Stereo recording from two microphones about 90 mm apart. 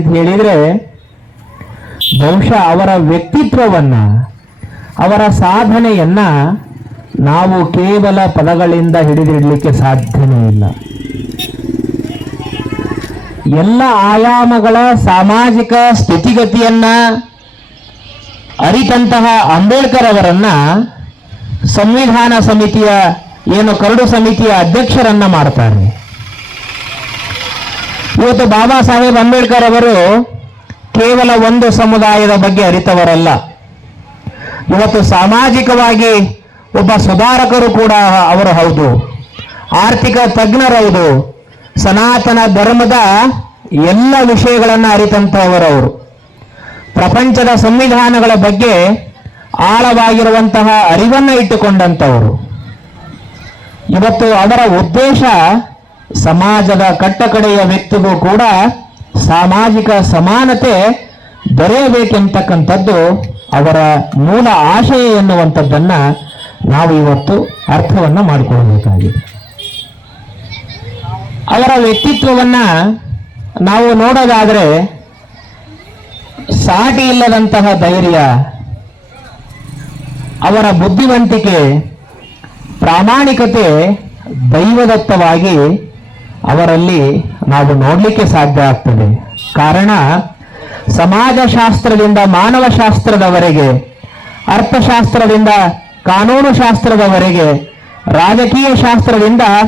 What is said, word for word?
ಹೇಳಿದ್ರೆ ಬಹುಶಃ ಅವರ ವ್ಯಕ್ತಿತ್ವವನ್ನ, ಅವರ ಸಾಧನೆಯನ್ನ ನಾವು ಕೇವಲ ಪದಗಳಿಂದ ಹಿಡಿದಿಡಲಿಕ್ಕೆ ಸಾಧ್ಯನೇ ಇಲ್ಲ. ಎಲ್ಲ ಆಯಾಮಗಳ ಸಾಮಾಜಿಕ ಸ್ಥಿತಿಗತಿಯನ್ನ ಅರಿತಂತಹ ಅಂಬೇಡ್ಕರ್ ಅವರನ್ನ ಸಂವಿಧಾನ ಸಮಿತಿಯ ಏನು ಕರಡು ಸಮಿತಿಯ ಅಧ್ಯಕ್ಷರನ್ನ ಮಾಡ್ತಾರೆ. ಇವತ್ತು ಬಾಬಾ ಸಾಹೇಬ್ ಅಂಬೇಡ್ಕರ್ ಅವರು ಕೇವಲ ಒಂದು ಸಮುದಾಯದ ಬಗ್ಗೆ ಅರಿತವರಲ್ಲ, ಇವತ್ತು ಸಾಮಾಜಿಕವಾಗಿ ಒಬ್ಬ ಸುಧಾರಕರು ಕೂಡ ಅವರು ಹೌದು, ಆರ್ಥಿಕ ತಜ್ಞರೌದು, ಸನಾತನ ಧರ್ಮದ ಎಲ್ಲ ವಿಷಯಗಳನ್ನು ಅರಿತಂತಹವರವರು, ಪ್ರಪಂಚದ ಸಂವಿಧಾನಗಳ ಬಗ್ಗೆ ಆಳವಾಗಿರುವಂತಹ ಅರಿವನ್ನು ಇಟ್ಟುಕೊಂಡಂತವರು. ಇವತ್ತು ಅವರ ಉದ್ದೇಶ ಸಮಾಜದ ಕಟ್ಟಕಡೆಯ ವ್ಯಕ್ತಿಗೂ ಕೂಡ ಸಾಮಾಜಿಕ ಸಮಾನತೆ ದೊರೆಯಬೇಕೆಂತಕ್ಕಂಥದ್ದು ಅವರ ಮೂಲ ಆಶಯ ಎನ್ನುವಂಥದ್ದನ್ನ ನಾವು ಇವತ್ತು ಅರ್ಥವನ್ನ ಮಾಡಿಕೊಳ್ಳಬೇಕಾಗಿದೆ. ಅವರ ವ್ಯಕ್ತಿತ್ವವನ್ನ ನಾವು ನೋಡೋದಾದ್ರೆ ಸಾಟಿ ಇಲ್ಲದಂತಹ ಧೈರ್ಯ, ಅವರ ಬುದ್ಧಿವಂತಿಕೆ, ಪ್ರಾಮಾಣಿಕತೆ ದೈವದತ್ತವಾಗಿ ಅವರಲ್ಲಿ ನಾವು ನೋಡಲಿಕ್ಕೆ ಸಾಧ್ಯ ಆಗ್ತದೆ. ಕಾರಣ ಸಮಾಜಶಾಸ್ತ್ರದಿಂದ ಮಾನವಶಾಸ್ತ್ರದವರೆಗೆ, ಅರ್ಥಶಾಸ್ತ್ರದಿಂದ ಕಾನೂನು ಶಾಸ್ತ್ರದವರೆಗೆ, ರಾಜಕೀಯ ಶಾಸ್ತ್ರದಿಂದ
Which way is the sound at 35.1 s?
25° left (ahead or behind).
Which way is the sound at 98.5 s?
20° left (ahead or behind).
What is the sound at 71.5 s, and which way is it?
Speech, 15° left (ahead or behind).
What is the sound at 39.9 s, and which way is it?
A man's voice, 35° left (ahead or behind).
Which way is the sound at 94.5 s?
5° left (ahead or behind).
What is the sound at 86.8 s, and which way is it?
A man's voice, 15° left (ahead or behind).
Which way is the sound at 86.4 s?
5° left (ahead or behind).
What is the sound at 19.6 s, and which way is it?
A man's voice, 15° left (ahead or behind).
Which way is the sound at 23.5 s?
15° left (ahead or behind).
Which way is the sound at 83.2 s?
15° left (ahead or behind).